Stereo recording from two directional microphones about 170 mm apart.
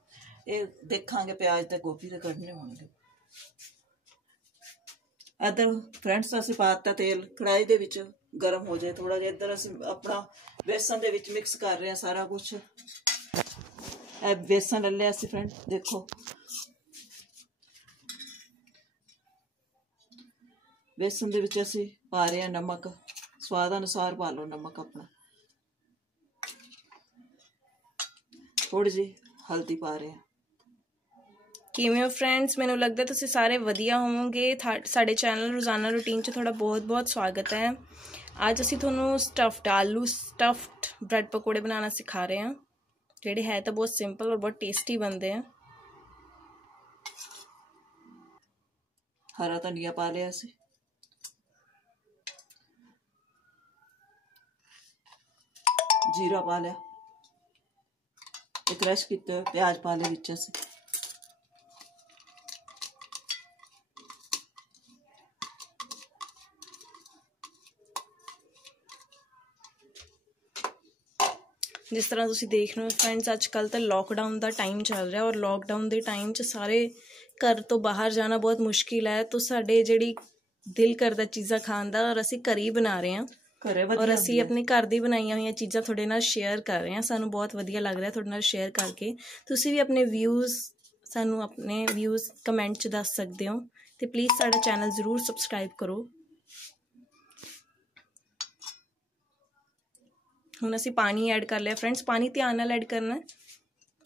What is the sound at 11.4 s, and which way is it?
Speech, 70° right (ahead or behind).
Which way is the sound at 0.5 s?
60° right (ahead or behind).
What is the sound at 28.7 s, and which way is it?
Speech, 35° right (ahead or behind).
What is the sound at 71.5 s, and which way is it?
Speech, 5° right (ahead or behind).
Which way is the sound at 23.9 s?
40° right (ahead or behind).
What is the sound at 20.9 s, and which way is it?
Speech, 35° right (ahead or behind).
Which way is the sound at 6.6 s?
65° right (ahead or behind).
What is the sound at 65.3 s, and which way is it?
Tick-tock, centre (ahead or behind).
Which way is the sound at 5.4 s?
50° right (ahead or behind).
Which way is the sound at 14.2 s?
50° right (ahead or behind).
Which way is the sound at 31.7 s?
5° right (ahead or behind).